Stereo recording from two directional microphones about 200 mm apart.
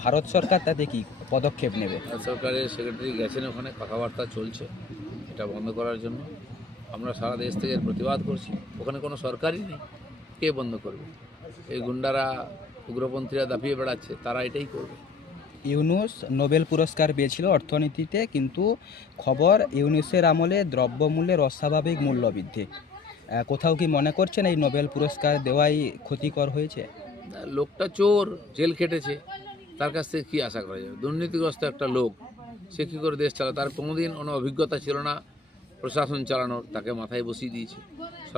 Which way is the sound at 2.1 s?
5° right (ahead or behind).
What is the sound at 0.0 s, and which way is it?
Speech, 35° left (ahead or behind).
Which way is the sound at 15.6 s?
45° left (ahead or behind).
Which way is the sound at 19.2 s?
50° left (ahead or behind).